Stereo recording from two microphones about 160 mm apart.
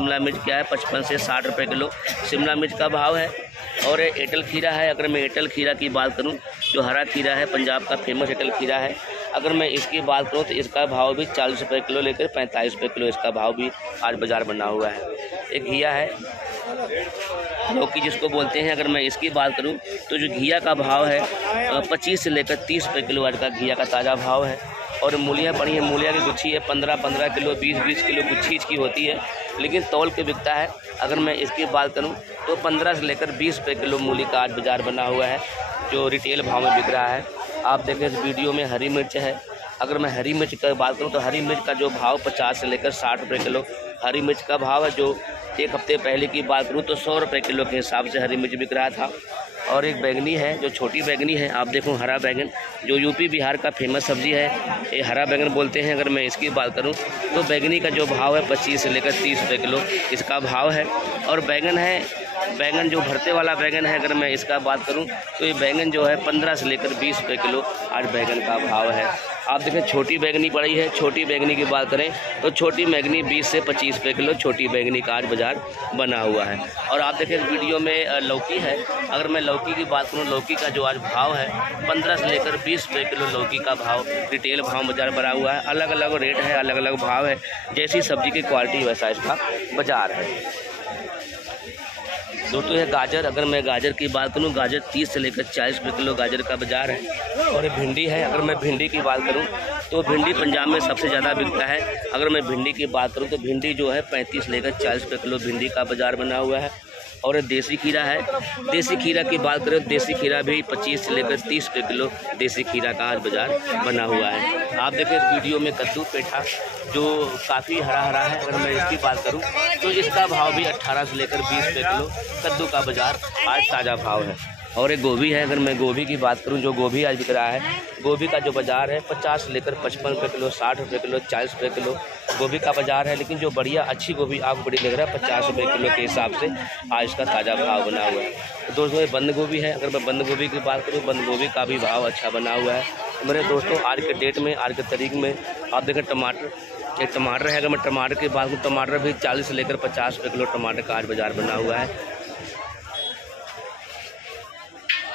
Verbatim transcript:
शिमला मिर्च क्या है पचपन से साठ रुपए किलो शिमला मिर्च का भाव है। और एयरटेल खीरा है, अगर मैं एयरटेल खीरा की बात करूं जो हरा खीरा है पंजाब का फेमस एयरटेल खीरा है, अगर मैं इसकी बात करूं तो इसका भाव भी चालीस रुपये किलो लेकर पैंतालीस रुपये किलो इसका भाव भी आज बाज़ार बना हुआ है। एक घिया है लौकी जिसको बोलते हैं, अगर मैं इसकी बात करूं तो जो घिया का भाव है पच्चीस से लेकर तीस रुपये किलो आज का घिया का ताज़ा भाव है। और मूलियाँ पड़ी हैं, मूलियाँ की गुच्छी है पंद्रह पंद्रह किलो बीस बीस किलो गुच्छी इसकी होती है, लेकिन तौल के बिकता है। अगर मैं इसकी बात करूं तो पंद्रह से लेकर बीस रुपये किलो मूली का आज बाज़ार बना हुआ है जो रिटेल भाव में बिक रहा है। आप देखें इस वीडियो में हरी मिर्च है, अगर मैं हरी मिर्च की बात करूं तो हरी मिर्च का जो भाव पचास से लेकर साठ रुपये किलो हरी मिर्च का भाव है। जो एक हफ्ते पहले की बात करूं तो सौ रुपये किलो के हिसाब से हरी मिर्च बिक रहा था। और एक बैगनी है जो छोटी बैगनी है, आप देखो हरा बैगन जो यूपी बिहार का फेमस सब्जी है, ये हरा बैगन बोलते हैं। अगर मैं इसकी बात करूं तो बैगनी का जो भाव है पच्चीस से लेकर तीस रुपये किलो इसका भाव है। और बैगन है, बैगन जो भरते वाला बैगन है, अगर मैं इसका बात करूं तो ये बैगन जो है पंद्रह से लेकर बीस रुपये किलो आज बैगन का भाव है। आप देखें छोटी बैगनी पड़ी है, छोटी बैगनी की बात करें तो छोटी बैगनी बीस से पच्चीस रुपये किलो छोटी बैगनी का आज बाज़ार बना हुआ है। और आप देखें वीडियो में लौकी है, अगर मैं लौकी की बात करूं लौकी का जो आज भाव है पंद्रह से लेकर बीस रुपये किलो लौकी का भाव रिटेल भाव बाज़ार बना हुआ है। अलग अलग रेट है, अलग अलग भाव है, जैसी सब्जी की क्वालिटी वैसा इसका बाज़ार है। दोस्तों है गाजर, अगर मैं गाजर की बात करूं गाजर तीस से लेकर चालीस रुपये किलो गाजर का बाज़ार है। और भिंडी है, अगर मैं भिंडी की बात करूं तो भिंडी पंजाब में सबसे ज़्यादा बिकता है। अगर मैं भिंडी की बात करूं तो भिंडी जो है पैंतीस से लेकर चालीस रुपये किलो भिंडी का बाज़ार बना हुआ है। और देसी खीरा है, देसी खीरा की बात करें देसी खीरा भी पच्चीस से लेकर तीस रुपये किलो देसी खीरा का आज बाज़ार बना हुआ है। आप देखें इस वीडियो में कद्दू पेठा जो काफ़ी हरा हरा है, अगर मैं इसकी बात करूं तो इसका भाव भी अट्ठारह से लेकर बीस रुपये किलो कद्दू का बाज़ार आज ताज़ा भाव है। और एक गोभी है, अगर मैं गोभी की बात करूं जो गोभी आज बिक रहा है, गोभी का जो बाज़ार है पचास से लेकर पचपन रुपये किलो साठ रुपये किलो चालीस रुपये किलो गोभी का बाज़ार है। लेकिन जो बढ़िया अच्छी गोभी आपको बड़ी लग रहा है पचास रुपये किलो के हिसाब से आज इसका ताज़ा भाव बना हुआ है। तो दोस्तों बंद गोभी है, अगर मैं बंद गोभी की बात करूँ बंद गोभी का भी भाव अच्छा बना हुआ है। तो मेरे दोस्तों आज के डेट में आज के तारीख में आप देखें टमाटर, एक टमाटर है, अगर मैं टमाटर की बात करूँ टमाटर भी चालीस से लेकर पचास रुपये किलो टमाटर का आज बाज़ार बना हुआ है।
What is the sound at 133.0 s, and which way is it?
A man's voice, centre (ahead or behind).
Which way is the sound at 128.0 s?
Centre (ahead or behind).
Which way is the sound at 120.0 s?
5° left (ahead or behind).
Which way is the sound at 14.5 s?
10° left (ahead or behind).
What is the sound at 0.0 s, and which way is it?
A man's voice, centre (ahead or behind).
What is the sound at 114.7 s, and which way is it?
Speech, 5° right (ahead or behind).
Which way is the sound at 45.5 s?
Centre (ahead or behind).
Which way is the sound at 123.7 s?
5° right (ahead or behind).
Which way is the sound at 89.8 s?
20° right (ahead or behind).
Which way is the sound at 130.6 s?
5° right (ahead or behind).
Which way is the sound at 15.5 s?
Centre (ahead or behind).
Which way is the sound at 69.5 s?
25° right (ahead or behind).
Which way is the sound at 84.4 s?
5° right (ahead or behind).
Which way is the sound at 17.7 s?
Centre (ahead or behind).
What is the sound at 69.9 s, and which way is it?
A man's voice, 5° right (ahead or behind).